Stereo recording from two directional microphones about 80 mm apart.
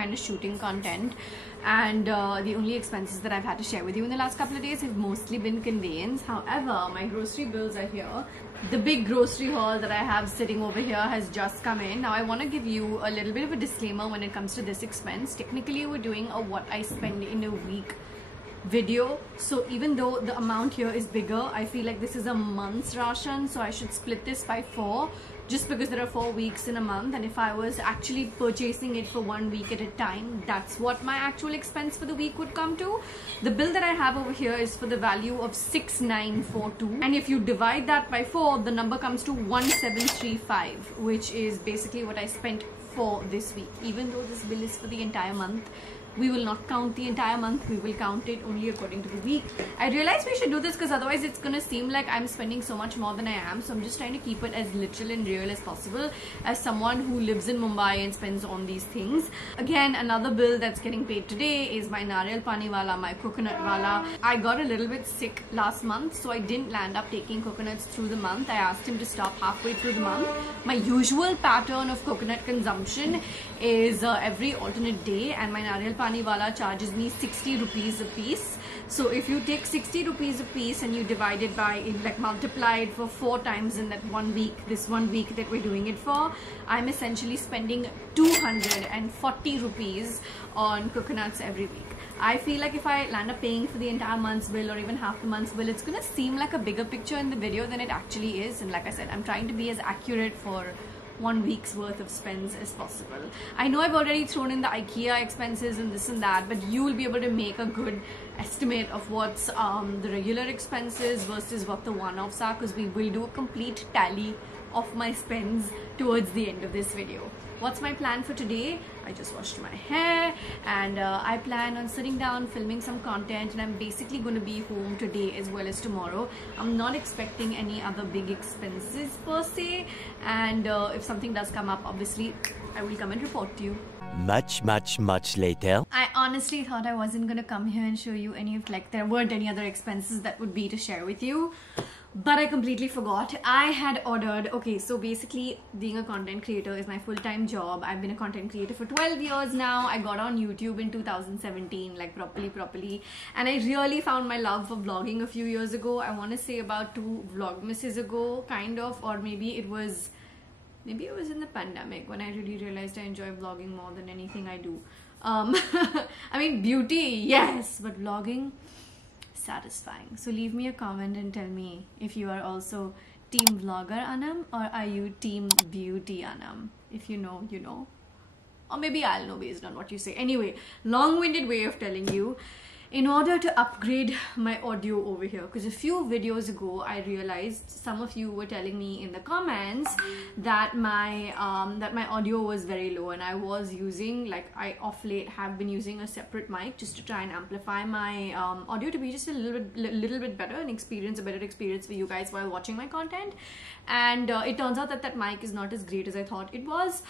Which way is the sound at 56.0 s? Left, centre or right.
Centre.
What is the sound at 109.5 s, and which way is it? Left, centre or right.
A woman's voice, centre.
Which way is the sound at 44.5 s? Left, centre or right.
Centre.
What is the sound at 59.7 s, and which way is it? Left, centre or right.
A woman's voice, centre.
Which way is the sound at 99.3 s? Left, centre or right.
Centre.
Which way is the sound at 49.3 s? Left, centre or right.
Centre.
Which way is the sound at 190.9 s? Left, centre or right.
Centre.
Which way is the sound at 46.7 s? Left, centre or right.
Centre.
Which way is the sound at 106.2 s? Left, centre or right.
Centre.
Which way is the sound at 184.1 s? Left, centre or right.
Centre.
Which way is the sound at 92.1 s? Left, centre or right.
Centre.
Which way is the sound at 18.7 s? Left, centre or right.
Centre.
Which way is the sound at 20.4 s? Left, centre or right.
Centre.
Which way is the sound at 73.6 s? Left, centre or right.
Centre.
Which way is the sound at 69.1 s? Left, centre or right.
Centre.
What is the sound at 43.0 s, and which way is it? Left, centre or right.
A woman's voice, centre.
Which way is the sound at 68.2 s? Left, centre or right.
Centre.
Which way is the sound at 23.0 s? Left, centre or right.
Centre.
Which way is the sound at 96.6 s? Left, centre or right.
Centre.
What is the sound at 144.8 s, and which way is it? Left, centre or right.
A woman's voice, centre.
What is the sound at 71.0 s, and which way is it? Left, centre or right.
A woman's voice, centre.